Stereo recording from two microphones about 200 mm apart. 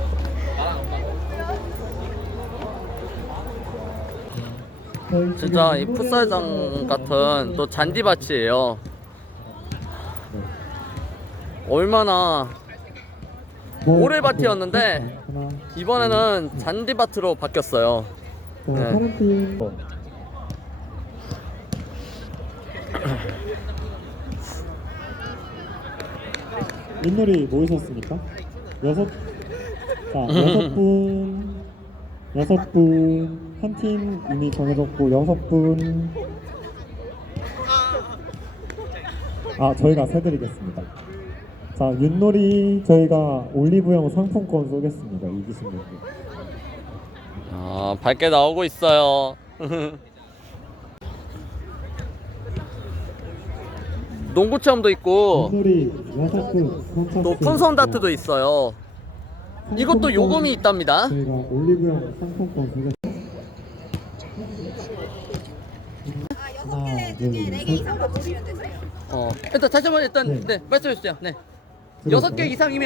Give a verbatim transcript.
진짜 이 풋살장 같은 또 잔디밭이에요. 얼마나 모래밭이었는데 이번에는 잔디밭으로 바뀌었어요. 네. 윷놀이 모이셨습니까? 여섯, 자, 여섯 분, 여섯 분, 한 팀 이미 정해졌고 여섯 분. 아, 저희가 세드리겠습니다. 자, 윷놀이 저희가 올리브영 상품권 쏘겠습니다. 이기신 분들. 아, 밝게 나오고 있어요. 농구 체험도 있고 또 풍선 다트도 있어요. 이것도 요금이 있답니다. 저희가 올리브영 상품권 쏘겠습니다. 하나, 둘, 네 개 이상 받으시면 되세요. 어, 일단 다시 한번 일단 네, 네 말씀해 주세요. 네. 여섯 개 이상이면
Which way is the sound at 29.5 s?
60° left (ahead or behind).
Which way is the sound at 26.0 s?
60° right (ahead or behind).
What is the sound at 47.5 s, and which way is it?
Speech, centre (ahead or behind).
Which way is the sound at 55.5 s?
45° left (ahead or behind).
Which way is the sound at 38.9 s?
60° left (ahead or behind).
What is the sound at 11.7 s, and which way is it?
Speech, 10° left (ahead or behind).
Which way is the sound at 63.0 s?
Centre (ahead or behind).